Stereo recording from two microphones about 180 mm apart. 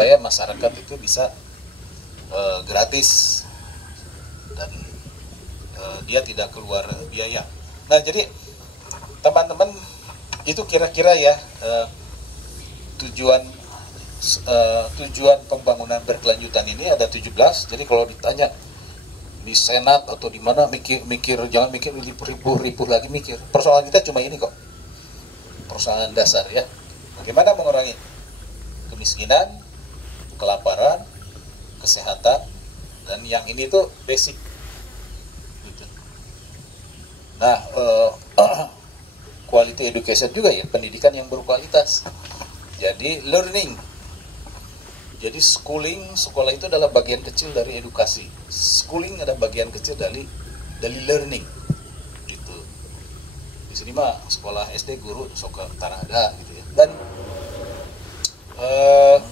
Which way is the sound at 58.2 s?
30° left (ahead or behind).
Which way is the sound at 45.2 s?
30° left (ahead or behind).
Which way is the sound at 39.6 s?
30° left (ahead or behind).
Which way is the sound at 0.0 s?
30° left (ahead or behind).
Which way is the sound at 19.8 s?
30° left (ahead or behind).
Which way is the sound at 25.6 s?
30° left (ahead or behind).